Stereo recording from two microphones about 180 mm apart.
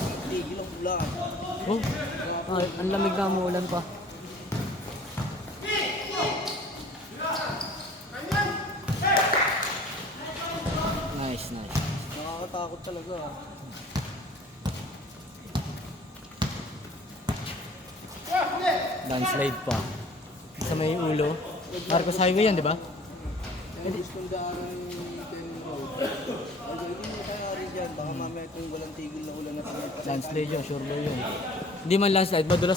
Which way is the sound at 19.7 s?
10° left (ahead or behind).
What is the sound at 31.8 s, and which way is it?
Speech, 35° left (ahead or behind).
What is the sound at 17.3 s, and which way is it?
Basketball bounce, 20° right (ahead or behind).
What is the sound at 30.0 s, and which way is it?
Speech, 40° left (ahead or behind).